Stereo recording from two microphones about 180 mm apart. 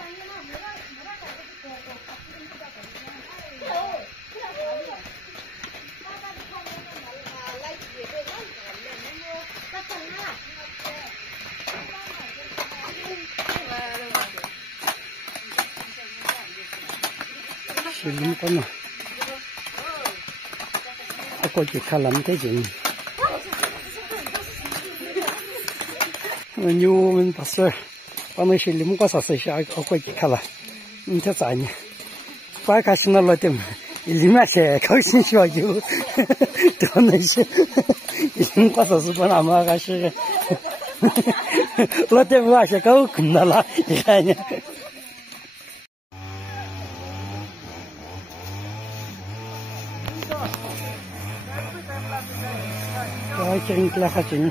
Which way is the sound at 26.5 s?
5° left (ahead or behind).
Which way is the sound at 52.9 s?
5° right (ahead or behind).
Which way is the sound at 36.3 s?
15° left (ahead or behind).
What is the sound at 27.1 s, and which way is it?
Speech, 10° left (ahead or behind).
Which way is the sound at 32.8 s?
15° left (ahead or behind).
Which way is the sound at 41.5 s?
10° left (ahead or behind).